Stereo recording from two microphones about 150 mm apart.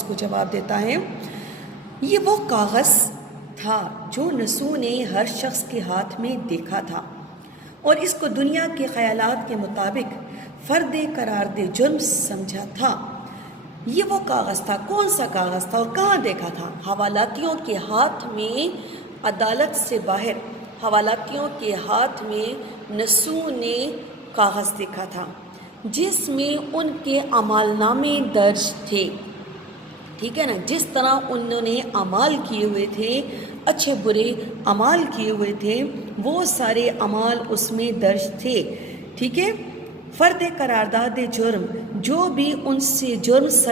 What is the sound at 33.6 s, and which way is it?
A woman's voice, 35° right (ahead or behind).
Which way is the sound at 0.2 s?
50° right (ahead or behind).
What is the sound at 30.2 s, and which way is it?
A woman's voice, 40° right (ahead or behind).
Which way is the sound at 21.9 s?
40° right (ahead or behind).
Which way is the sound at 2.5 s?
50° right (ahead or behind).